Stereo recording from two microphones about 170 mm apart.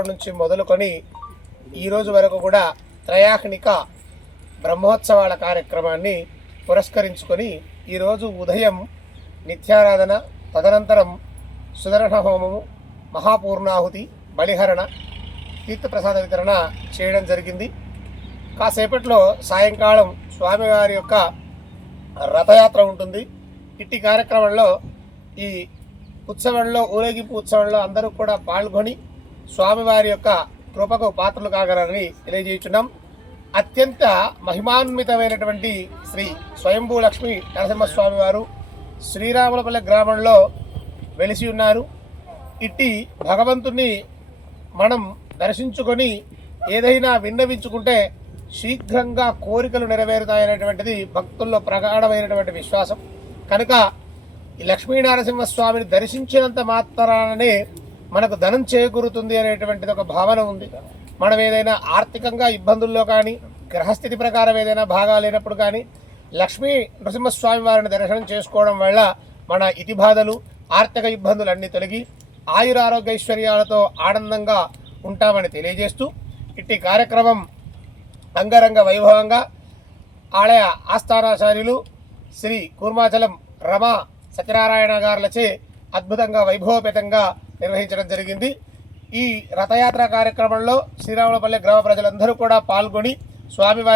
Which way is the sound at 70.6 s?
25° right (ahead or behind).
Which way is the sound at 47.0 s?
20° right (ahead or behind).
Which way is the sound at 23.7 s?
20° right (ahead or behind).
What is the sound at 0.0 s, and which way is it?
Speech, 20° right (ahead or behind).